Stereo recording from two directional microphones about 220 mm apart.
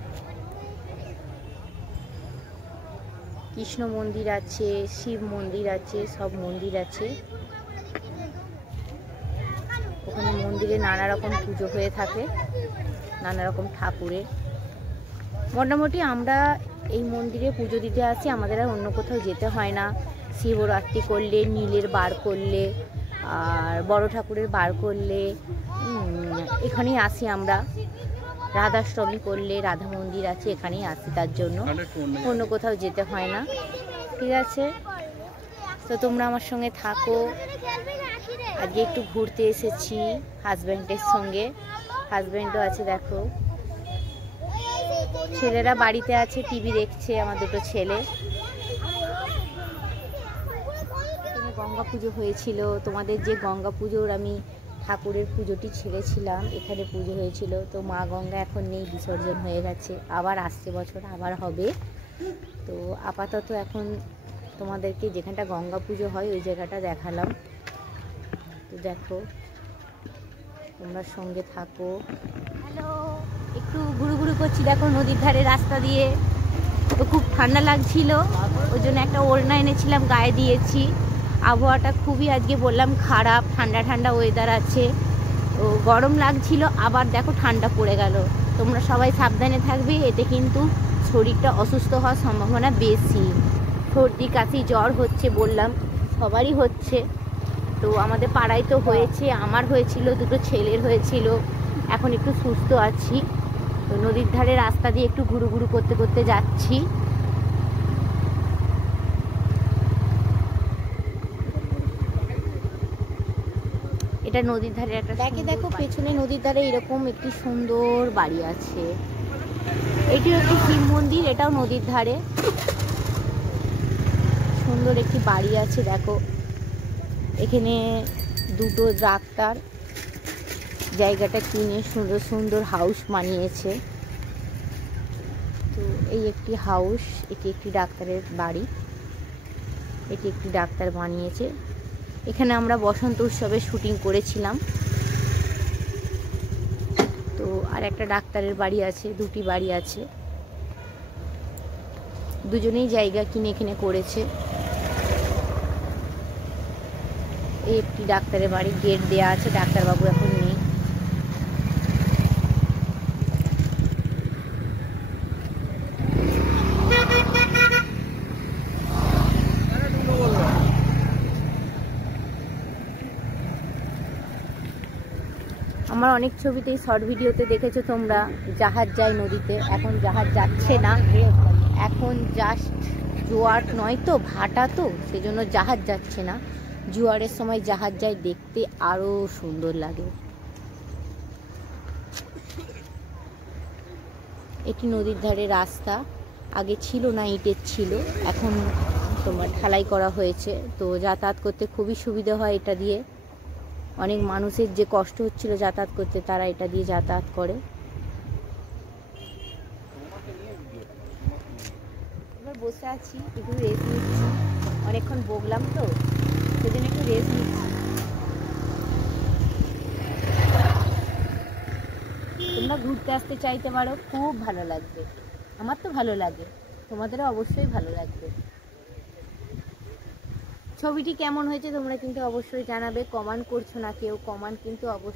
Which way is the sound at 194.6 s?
25° right (ahead or behind).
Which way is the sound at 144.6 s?
50° right (ahead or behind).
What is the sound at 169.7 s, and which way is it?
Vehicle, 45° right (ahead or behind).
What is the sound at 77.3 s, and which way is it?
Speech, 10° right (ahead or behind).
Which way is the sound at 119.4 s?
30° left (ahead or behind).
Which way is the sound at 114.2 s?
Centre (ahead or behind).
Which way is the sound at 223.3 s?
20° left (ahead or behind).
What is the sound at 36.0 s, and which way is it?
Speech, 5° right (ahead or behind).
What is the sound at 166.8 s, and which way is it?
Vehicle, 55° right (ahead or behind).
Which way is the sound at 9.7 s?
30° right (ahead or behind).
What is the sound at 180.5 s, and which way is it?
Speech, 45° right (ahead or behind).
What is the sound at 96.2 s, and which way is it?
Speech, 20° right (ahead or behind).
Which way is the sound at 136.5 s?
10° right (ahead or behind).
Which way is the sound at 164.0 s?
55° right (ahead or behind).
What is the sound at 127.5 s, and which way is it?
Speech, 25° right (ahead or behind).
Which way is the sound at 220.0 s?
40° left (ahead or behind).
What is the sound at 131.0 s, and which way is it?
Speech, 15° right (ahead or behind).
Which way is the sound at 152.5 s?
5° right (ahead or behind).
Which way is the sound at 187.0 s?
20° right (ahead or behind).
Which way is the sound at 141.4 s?
10° right (ahead or behind).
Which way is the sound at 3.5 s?
Centre (ahead or behind).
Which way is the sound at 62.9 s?
10° right (ahead or behind).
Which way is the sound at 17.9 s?
5° right (ahead or behind).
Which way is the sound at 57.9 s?
15° right (ahead or behind).